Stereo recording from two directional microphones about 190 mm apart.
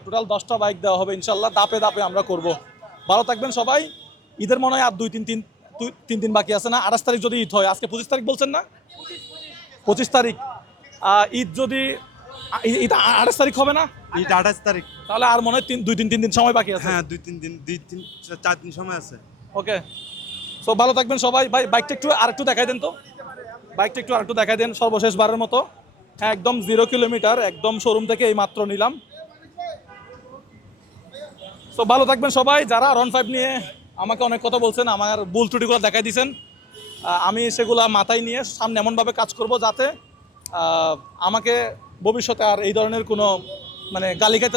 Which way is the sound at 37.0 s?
15° left (ahead or behind).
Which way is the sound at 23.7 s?
10° right (ahead or behind).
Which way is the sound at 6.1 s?
15° left (ahead or behind).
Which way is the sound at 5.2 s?
35° left (ahead or behind).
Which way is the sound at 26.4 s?
25° left (ahead or behind).